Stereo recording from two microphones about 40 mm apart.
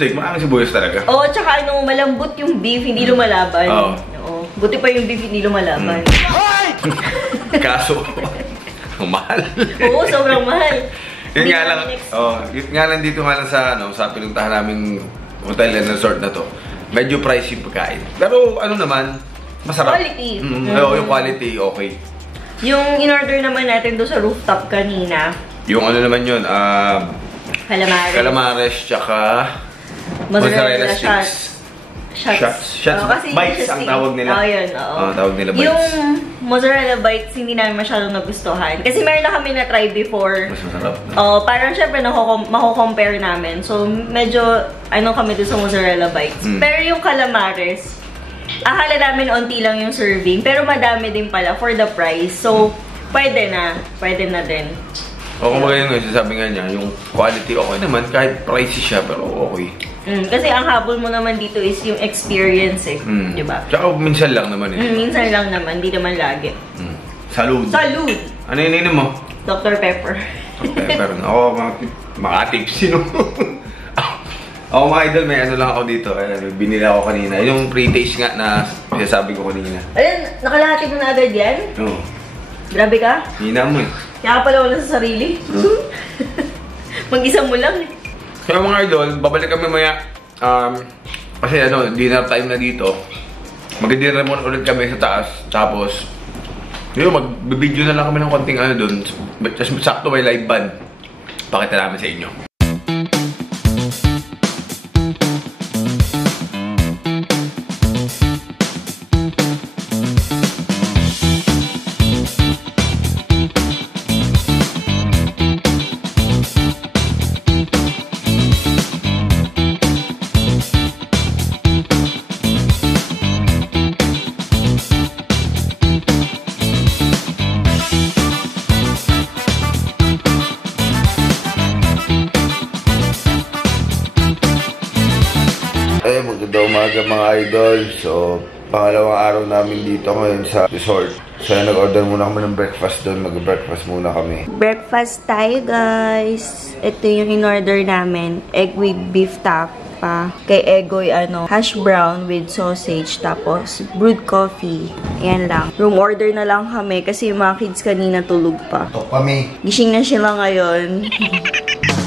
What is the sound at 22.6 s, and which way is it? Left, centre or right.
Speech, centre.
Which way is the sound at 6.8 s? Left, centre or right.
Centre.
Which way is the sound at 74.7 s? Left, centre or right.
Centre.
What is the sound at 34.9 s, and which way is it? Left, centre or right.
Speech, centre.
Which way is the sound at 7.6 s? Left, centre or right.
Right.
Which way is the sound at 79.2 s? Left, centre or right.
Centre.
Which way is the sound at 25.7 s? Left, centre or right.
Right.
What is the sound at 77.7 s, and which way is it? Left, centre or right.
A man's voice, right.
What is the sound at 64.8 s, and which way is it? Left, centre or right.
A woman's voice, centre.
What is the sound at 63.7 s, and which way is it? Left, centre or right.
A man's voice, centre.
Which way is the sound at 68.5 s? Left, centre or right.
Centre.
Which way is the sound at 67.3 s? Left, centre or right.
Centre.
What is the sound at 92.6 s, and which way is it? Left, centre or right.
A man's voice, centre.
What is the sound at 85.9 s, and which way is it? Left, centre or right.
Laughter, centre.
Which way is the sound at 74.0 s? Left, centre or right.
Right.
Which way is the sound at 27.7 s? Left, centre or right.
Centre.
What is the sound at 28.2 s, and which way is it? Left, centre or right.
A man's voice, centre.